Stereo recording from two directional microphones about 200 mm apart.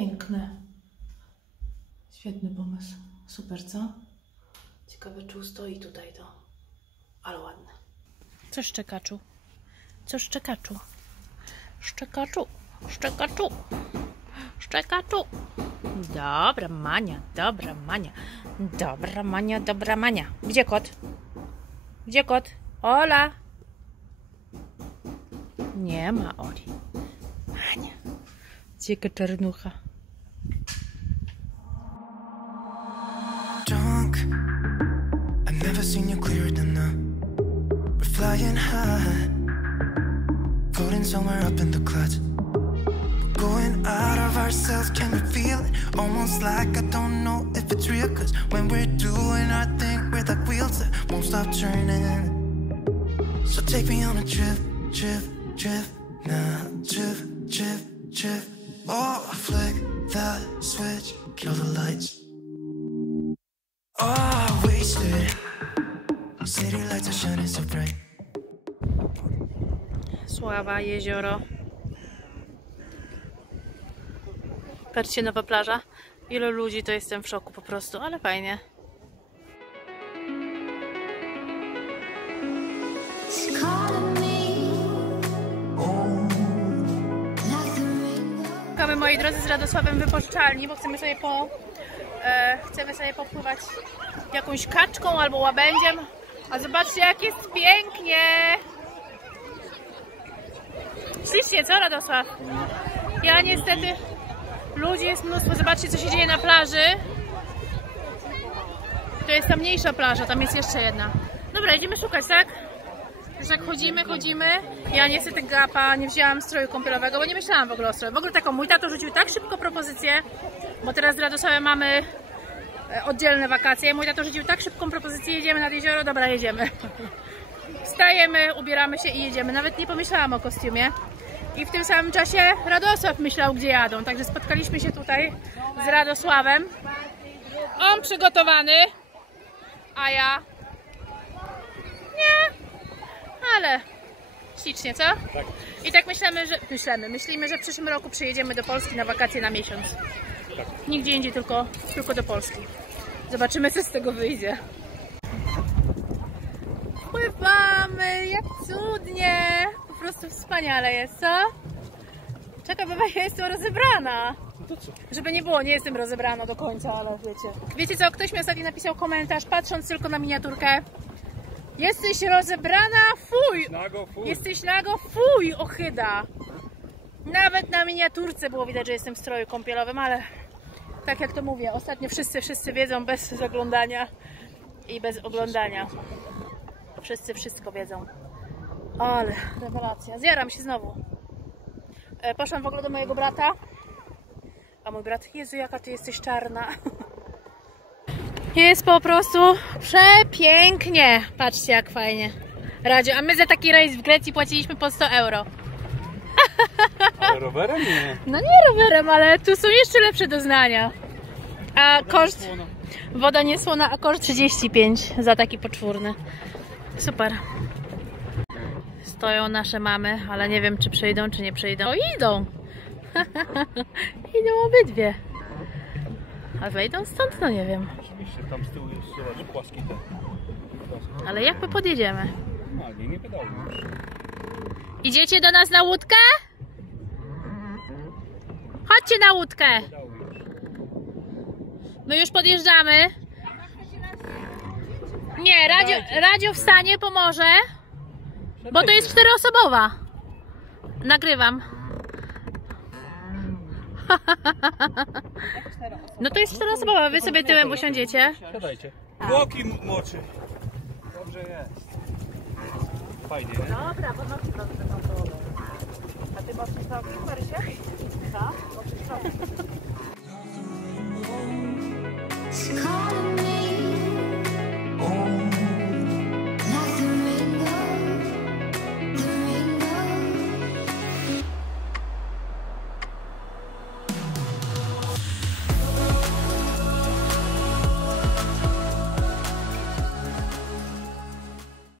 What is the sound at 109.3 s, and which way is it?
Speech, 5° left (ahead or behind).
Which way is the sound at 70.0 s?
Centre (ahead or behind).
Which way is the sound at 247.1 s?
20° right (ahead or behind).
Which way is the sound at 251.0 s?
15° right (ahead or behind).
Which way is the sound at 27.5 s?
15° right (ahead or behind).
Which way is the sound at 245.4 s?
5° right (ahead or behind).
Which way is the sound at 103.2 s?
10° right (ahead or behind).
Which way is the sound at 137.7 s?
25° right (ahead or behind).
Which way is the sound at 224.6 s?
Centre (ahead or behind).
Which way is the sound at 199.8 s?
20° right (ahead or behind).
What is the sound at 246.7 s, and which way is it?
Speech, 15° right (ahead or behind).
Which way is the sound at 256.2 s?
30° right (ahead or behind).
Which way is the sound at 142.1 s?
5° right (ahead or behind).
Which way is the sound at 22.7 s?
10° right (ahead or behind).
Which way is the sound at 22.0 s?
Centre (ahead or behind).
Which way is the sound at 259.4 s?
55° left (ahead or behind).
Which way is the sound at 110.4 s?
15° right (ahead or behind).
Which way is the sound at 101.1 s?
10° right (ahead or behind).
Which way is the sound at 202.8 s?
Centre (ahead or behind).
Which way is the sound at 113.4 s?
20° right (ahead or behind).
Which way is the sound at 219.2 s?
5° right (ahead or behind).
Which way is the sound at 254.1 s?
15° right (ahead or behind).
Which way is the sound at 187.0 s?
5° right (ahead or behind).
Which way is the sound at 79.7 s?
Centre (ahead or behind).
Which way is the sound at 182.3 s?
10° right (ahead or behind).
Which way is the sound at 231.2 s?
15° right (ahead or behind).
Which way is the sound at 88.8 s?
10° right (ahead or behind).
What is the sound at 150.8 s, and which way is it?
Speech, 10° right (ahead or behind).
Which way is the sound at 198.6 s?
Centre (ahead or behind).